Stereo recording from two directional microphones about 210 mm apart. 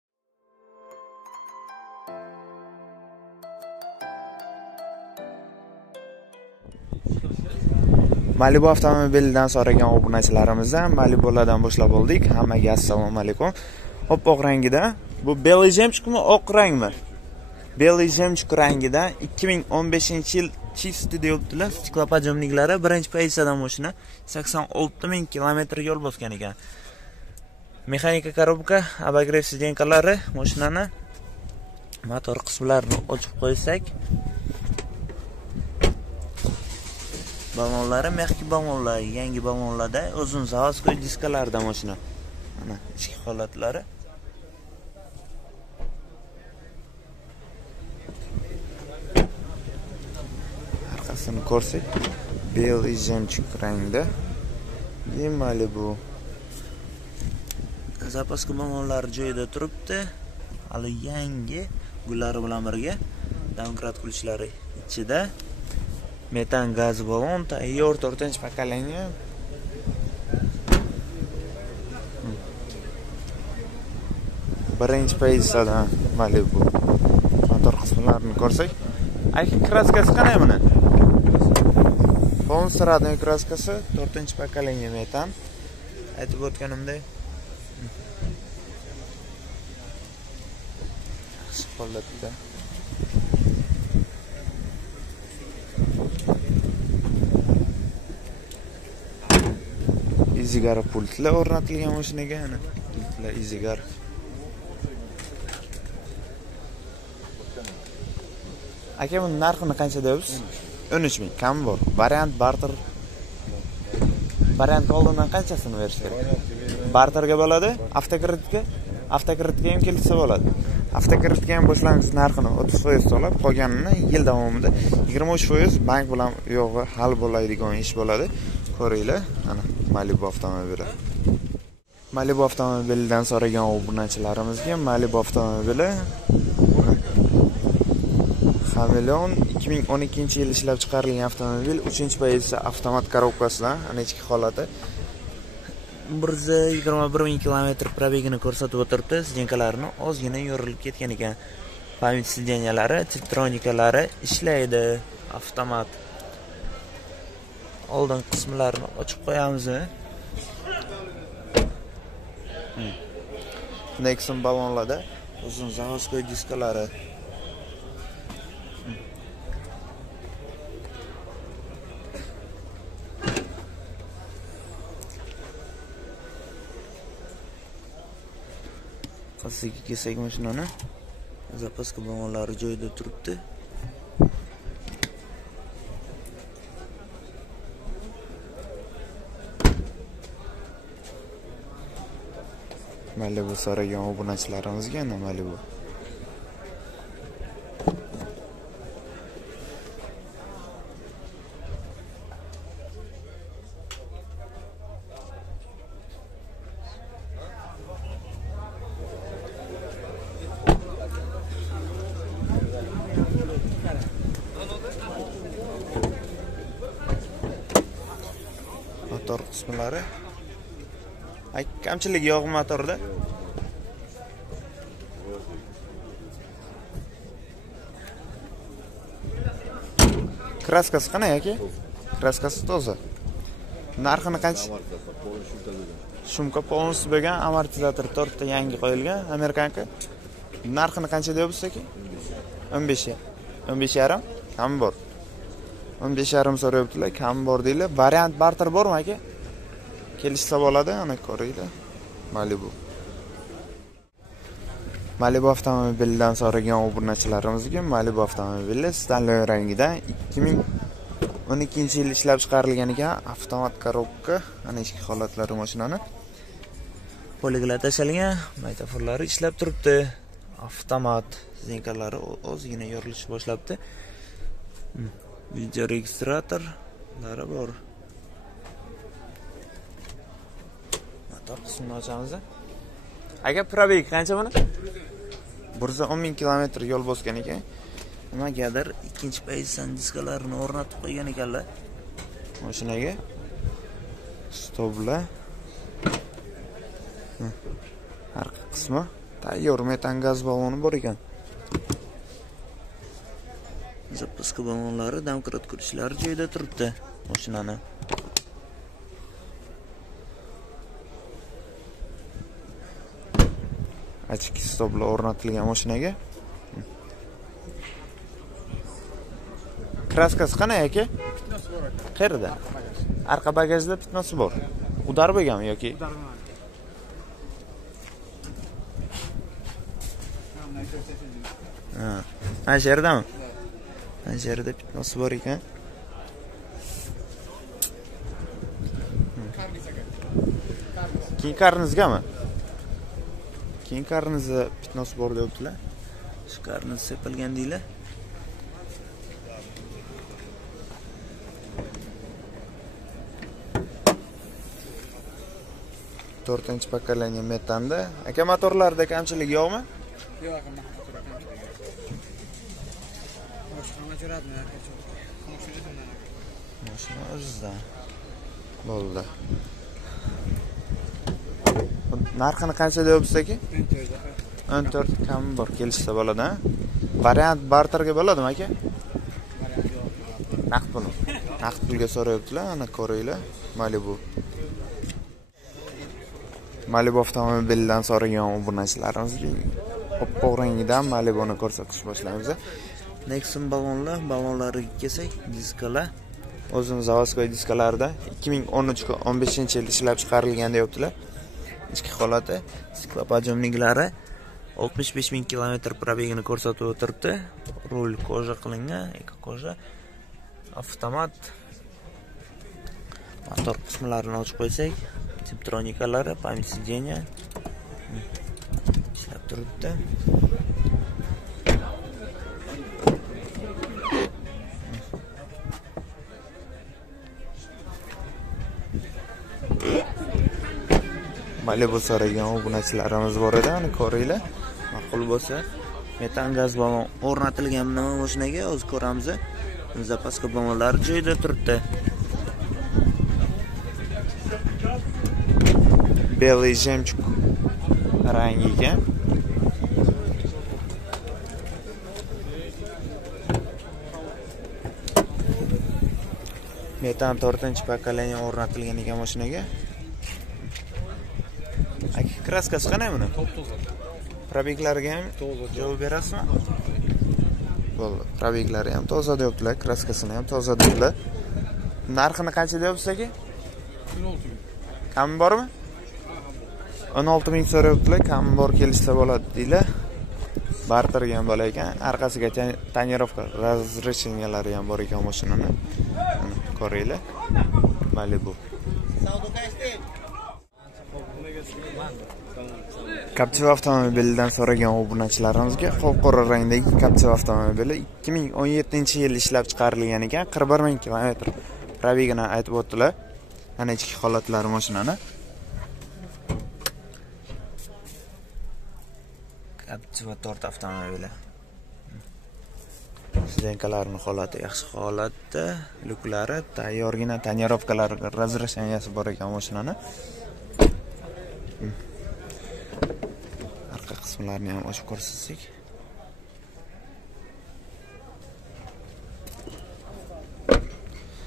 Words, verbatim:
Malibu avtomobilidan so'ragan obunachilarimizdan Malibulardan boshlab oldik. Hammaga assalomu alaykum. Oppoq rangida, bu Belly Jemchukmi, oq rangmi? Belly Jemchuk rangida ikki ming o'n beshinchi yil chist deyaptilar. Stiklopodjomniklari birinchi pozitsiyadan mashina sakson olti ming kilometr yo'l bosgan ekan. Mexanika korobka, abagrev sidenkalari mashinani motor qismlarini ochib qo'ysak, balonlari mexki balonlar, yangi balonlarda uzun zavodskoy diskalarda mashina. Mana ichki holatlari. Arkasini ko'rsak, Belly Jemchuk rangda. Malibu. Zapaska balonlari joyida turibdi. Hali yangi gullari bilan birga domkrat kulishlari ichida. Metan gaz balon tayyor to'rtinchi pokoleniya. Birinchi pozitsiyadan Malibu. Motor qismlarini ko'rsak, aka kraskasi qanday buni? Polniy radniy kraskasi, to'rtinchi pokoleniya metan. Aytib o'tganimdek holatda. Izigar pultlar o'rnatilgan mashinaga, ana pultlar izigar. Aka, bu narxini qancha deyapsiz? o'n uch ming. Kam bor. Variant barter. Variant oldindan qanchasini berish kerak? Barterga bo'ladi, avtokreditga, avtokreditga ham kelsa bo'ladi. Avtokreditga ham boshlang'ich narxini o'ttiz foiz to'lab, qolganini yil davomida yigirma uch foiz bank bilan yo'g'i hal bo'ladigan ish bo'ladi. Ko'ringlar, ana Malibu avtomobili. Malibu avtomobilidan so'ragan obunachilarimizga Malibu avtomobili Hameleon ikki ming o'n ikkinchi yil ishlab chiqarilgan avtomobil, uchinchi pozitsiya avtomat korobkasidan, ana ichki holati. bir yuz yigirma bir ming kilometr probegini ko'rsatib o'tiribdi. Sidenkalarini ozgina yorilib ketgan ekan. Pamyat sidenkalari, tektronikalari ishlaydi. Avtomat. Oldin qismlarini ochib qo'yamiz. Hmm. Nexon balonlarda uzun zavodskoy diskalari. Hmm. Qassiga kelsak mashinani, zapaska balonlari joyida turibdi. Malibu so'ragan obunachilarimizga ana Malibu. Motor qismlari. Ay, kamchilik yo'q motorda. Kraskasi qanday aka? Kraskasi toza. Narxini qancha? Shumka polniy bo'lgan, amortizator to'rtta yangi qo'yilgan, Amerikanka. Narxini qancha deyapsiz aka? o'n besh. o'n besh yarim kam bor. o'n besh yarim so'rayaptilar, kam bor deylar. Variant barter bormi aka? Kelishsa bo'ladi, ana ko'ringlar. Malibu. Malibu avtomobilidan so'ragan obunachilarimizga Malibu avtomobili Stanley rangida ikki ming o'n ikkinchi yil ishlab chiqarilgan ekan, avtomat korobka, ana ichki holatlari mashinani. Poliglar tashalgan, maytaforlari ishlab turibdi. Avtomat zinkalari ozgina yorilish boshlabdi. Video registratorlari bor. Motor qismini ochamiz. Aka, probeg qancha buni? bir yuz o'n ming kilometr yo'l bosgan ekan. Nimagadir ikkinchi pozisiya diskalarini o'rnatib qo'ygan ekanlar. Mashinaga stoplar. Arqa qismi tayyor metan gaz baloni bor ekan. Zapaska balonlari, domkrat kulishlari joyida turibdi mashinani. Ochki stoplar o'rnatilgan mashinaga. Kraskasi qanday aka? Pitnosi bor aka. Qayerda? Arqa bagajda pitnosi bor. Udar bo'lganmi yoki? Ha, mana shu yerdami? Mana shu yerda pitnosi bor ekan. Keyin karnizgami? Keyin karnizda pitnosi bor deyaptilar. Shu karniz sepilgan deylar. to'rtinchi pokoleniya metanda. Aka, motorlarda kamchilik yo'qmi? Yo'q, aka, motorlarda kamchilik yo'q. Mashina jo'radmi aka? Mashina o'zida. Bo'ldi. Narxini qancha deyapsiz aka? o'n to'rt kam bor, kelishsa bo'ladi, ha? Variant barterga bo'ladimi aka? Variant yo'q. Naqd pul. Naqd pulga so'rayaptilar, ana ko'ringlar. Malibu. Malibu avtomobildan so'ragan obunachilarimizga oppoq rangidan Malibuni ko'rsatish boshlaymiz. Nexon balonlar, balonlariga kelsak, diskalar o'zimiz zavodskoy diskalarda ikki ming o'n uch o'n beshinchi yilda ishlab chiqarilgan deyaptilar. Ichki holati, siklopajomniklari oltmish besh ming kilometr probegini ko'rsatib o'tiribdi. Rul koja qilingan, eko koja. Avtomat. Motor qismlarini ochib qo'ysak, Tiptronikalari, pamять сиденья ishlab turibdi. Malibu so'ragan obunachilarimiz bor edi, ani ko'ringlar. Ma'qul bo'lsa, metan gaz balon o'rnatilgan nima mashinaga o'z ko'ramiz. Zapaska balonlari joyida turibdi. Белый жемчуг rangiga. Metan to'rtinchi pokoleniya o'rnatilgan ekan mashinaga. Aka, kraskasi qanday buni? Top-toza. Probeglarga ham javob berasizmi? Bo'ldi. Probeglari ham toza deyaptilar, kraskasini ham toza deyaptilar. Narxini qancha deyapsiz aka? o'n olti ming. Kam bormi? o'n olti ming so'rayaptilar, kam bor kelishsa bo'ladi deylar. Barterga ham bo'lar ekan, orqasiga tonirovka razresheniyalari ham bor ekan mashinani. Mana ko'ringlar. Malibu. Captiva avtomobilidan so'ragan obunachilarimizga qop-qora rangdagi Captiva avtomobili ikki ming o'n yettinchi yil ishlab chiqarilgan ekan, qirq bir ming kilometr probegini aytib o'tdilar. Ana ichki holatlari mashinani. Captiva to'rt avtomobili. Sidenkalarning holati yaxshi holatda, luklari tayyorgina, tonirovkalar, razresheniyasi bor ekan mashinani. Arqa qismlarini ham ochib ko'rsatsak.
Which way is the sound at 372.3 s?
15° left (ahead or behind).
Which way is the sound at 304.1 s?
5° right (ahead or behind).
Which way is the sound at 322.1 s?
10° right (ahead or behind).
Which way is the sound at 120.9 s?
10° left (ahead or behind).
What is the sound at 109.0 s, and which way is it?
Speech, 15° right (ahead or behind).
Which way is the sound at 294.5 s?
Centre (ahead or behind).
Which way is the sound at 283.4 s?
5° left (ahead or behind).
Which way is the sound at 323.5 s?
5° left (ahead or behind).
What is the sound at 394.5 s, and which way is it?
Speech, 5° right (ahead or behind).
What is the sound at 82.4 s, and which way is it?
Speech, 10° left (ahead or behind).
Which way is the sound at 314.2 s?
10° left (ahead or behind).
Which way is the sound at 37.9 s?
Centre (ahead or behind).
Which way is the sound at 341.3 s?
Centre (ahead or behind).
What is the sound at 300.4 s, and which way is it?
Speech, centre (ahead or behind).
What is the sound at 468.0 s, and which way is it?
A man's voice, centre (ahead or behind).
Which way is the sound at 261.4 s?
15° left (ahead or behind).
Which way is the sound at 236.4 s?
5° right (ahead or behind).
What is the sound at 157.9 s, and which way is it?
Speech, centre (ahead or behind).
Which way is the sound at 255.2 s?
Centre (ahead or behind).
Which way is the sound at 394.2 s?
15° right (ahead or behind).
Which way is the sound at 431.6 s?
5° left (ahead or behind).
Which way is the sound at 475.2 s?
5° left (ahead or behind).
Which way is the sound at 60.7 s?
20° left (ahead or behind).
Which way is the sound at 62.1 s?
Centre (ahead or behind).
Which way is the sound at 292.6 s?
Centre (ahead or behind).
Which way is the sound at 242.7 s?
Centre (ahead or behind).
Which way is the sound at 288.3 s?
10° right (ahead or behind).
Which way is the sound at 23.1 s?
Centre (ahead or behind).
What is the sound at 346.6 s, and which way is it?
Speech, 10° right (ahead or behind).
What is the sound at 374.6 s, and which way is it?
Speech, centre (ahead or behind).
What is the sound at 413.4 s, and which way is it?
Speech, centre (ahead or behind).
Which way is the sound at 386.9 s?
5° left (ahead or behind).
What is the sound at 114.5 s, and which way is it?
Speech, 15° right (ahead or behind).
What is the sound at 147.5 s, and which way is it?
Speech, 15° right (ahead or behind).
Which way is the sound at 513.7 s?
10° left (ahead or behind).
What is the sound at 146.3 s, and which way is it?
Speech, 15° left (ahead or behind).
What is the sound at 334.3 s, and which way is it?
Speech, centre (ahead or behind).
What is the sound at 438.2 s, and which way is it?
Speech, centre (ahead or behind).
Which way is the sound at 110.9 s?
Centre (ahead or behind).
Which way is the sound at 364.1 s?
45° left (ahead or behind).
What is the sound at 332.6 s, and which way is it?
Speech, 5° right (ahead or behind).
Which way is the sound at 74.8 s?
5° left (ahead or behind).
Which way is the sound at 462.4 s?
5° left (ahead or behind).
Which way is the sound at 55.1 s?
10° left (ahead or behind).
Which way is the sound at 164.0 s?
5° left (ahead or behind).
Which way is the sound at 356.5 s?
10° left (ahead or behind).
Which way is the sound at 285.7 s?
10° left (ahead or behind).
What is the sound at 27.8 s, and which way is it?
Speech, centre (ahead or behind).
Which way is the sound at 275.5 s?
Centre (ahead or behind).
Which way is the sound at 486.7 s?
Centre (ahead or behind).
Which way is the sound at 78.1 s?
Centre (ahead or behind).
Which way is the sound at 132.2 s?
Centre (ahead or behind).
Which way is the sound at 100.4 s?
5° left (ahead or behind).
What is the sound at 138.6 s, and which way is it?
Speech, 15° left (ahead or behind).